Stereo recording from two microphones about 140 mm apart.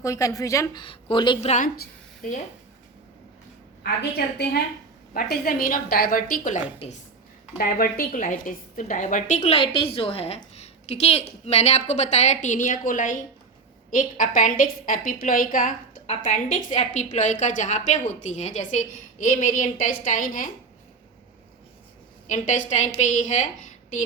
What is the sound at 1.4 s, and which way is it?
A woman's voice, 50° left (ahead or behind).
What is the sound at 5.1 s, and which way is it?
A woman's voice, 90° left.